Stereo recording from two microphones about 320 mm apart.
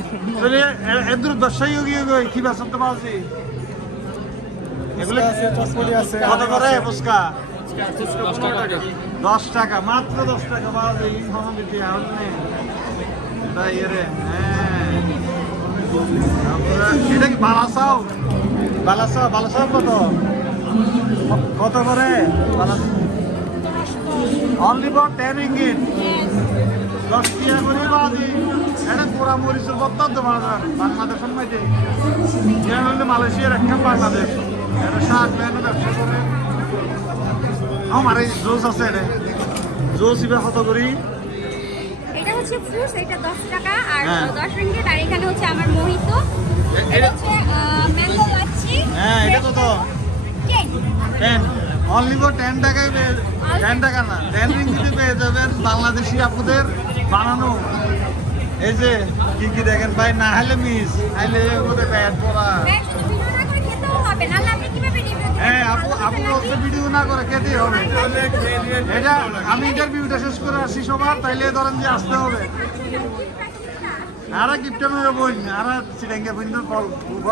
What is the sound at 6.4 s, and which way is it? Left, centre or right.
A man's voice, centre.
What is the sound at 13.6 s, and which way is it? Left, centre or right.
A man's voice, centre.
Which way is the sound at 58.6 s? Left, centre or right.
Centre.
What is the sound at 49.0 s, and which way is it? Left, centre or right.
A man's voice, centre.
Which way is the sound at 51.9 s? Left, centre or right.
Centre.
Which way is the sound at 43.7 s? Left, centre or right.
Centre.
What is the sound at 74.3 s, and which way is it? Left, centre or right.
A man's voice, centre.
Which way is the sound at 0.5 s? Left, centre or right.
Centre.